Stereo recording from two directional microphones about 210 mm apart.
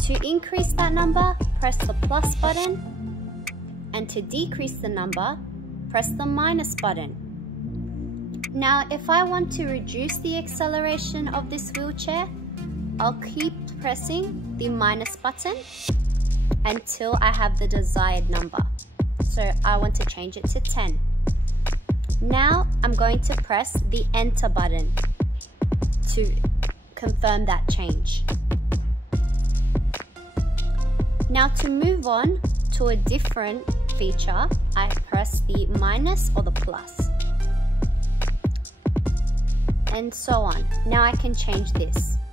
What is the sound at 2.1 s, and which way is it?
A woman's voice, 25° right (ahead or behind).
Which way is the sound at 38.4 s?
10° left (ahead or behind).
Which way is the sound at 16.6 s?
25° right (ahead or behind).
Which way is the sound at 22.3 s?
20° right (ahead or behind).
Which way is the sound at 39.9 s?
20° right (ahead or behind).